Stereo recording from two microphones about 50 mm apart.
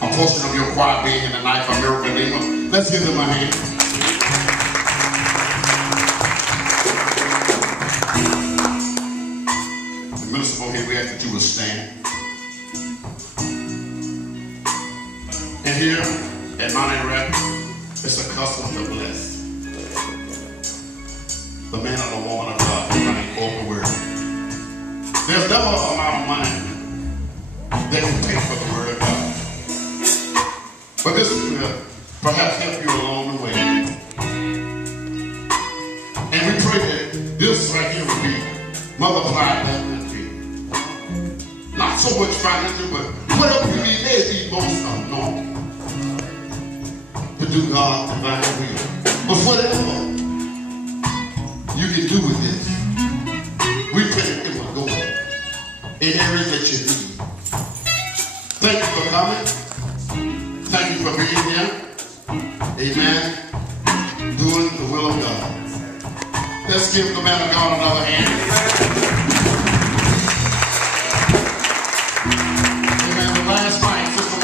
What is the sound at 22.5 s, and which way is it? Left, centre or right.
Music, left.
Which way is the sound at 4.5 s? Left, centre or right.
Left.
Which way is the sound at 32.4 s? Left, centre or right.
Left.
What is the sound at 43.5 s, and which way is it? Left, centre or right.
Speech, left.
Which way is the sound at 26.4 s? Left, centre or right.
Left.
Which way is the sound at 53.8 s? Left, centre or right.
Left.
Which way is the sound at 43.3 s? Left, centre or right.
Left.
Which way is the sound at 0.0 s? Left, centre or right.
Left.